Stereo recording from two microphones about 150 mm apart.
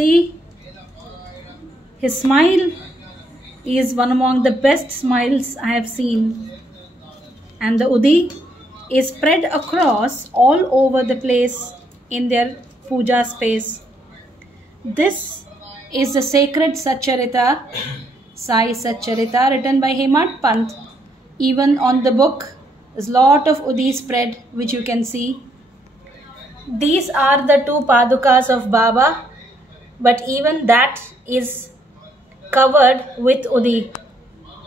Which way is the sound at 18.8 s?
25° right (ahead or behind).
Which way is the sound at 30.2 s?
20° right (ahead or behind).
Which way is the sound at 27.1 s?
10° right (ahead or behind).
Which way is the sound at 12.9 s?
10° right (ahead or behind).